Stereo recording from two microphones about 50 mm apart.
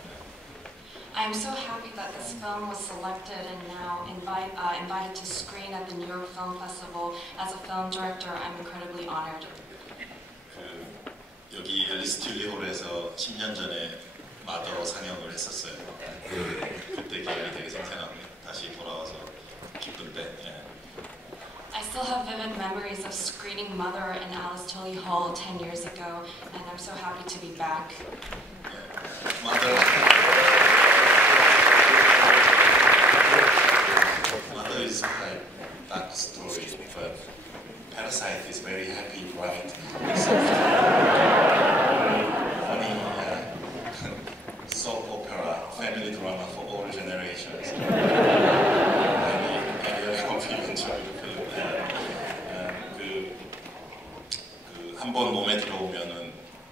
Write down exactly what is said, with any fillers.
I'm so happy that this film was selected and now invite, uh, invited to screen at the New York Film Festival. As a film director, I'm incredibly honored. 그, 여기 앨리스 튤리홀에서 십 년 전에 마더 상영을 했었어요. 그때 기억이 되게 생생합니다. 다시 돌아와서 기쁜 때. 예. I still have vivid memories of screening Mother in Alice Tully Hall ten years ago, and I'm so happy to be back. 예. Mother. Mother is like that story, but Parasite is very happy, bright, funny uh, soap opera, family drama for all generations. I really hope you enjoy the film. 그, 그, 한 번 몸에 들어오면은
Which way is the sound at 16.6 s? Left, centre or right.
Centre.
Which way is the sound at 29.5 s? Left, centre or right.
Right.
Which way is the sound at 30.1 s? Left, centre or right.
Right.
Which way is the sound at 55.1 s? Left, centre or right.
Centre.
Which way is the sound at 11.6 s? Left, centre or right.
Centre.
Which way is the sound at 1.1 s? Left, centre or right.
Centre.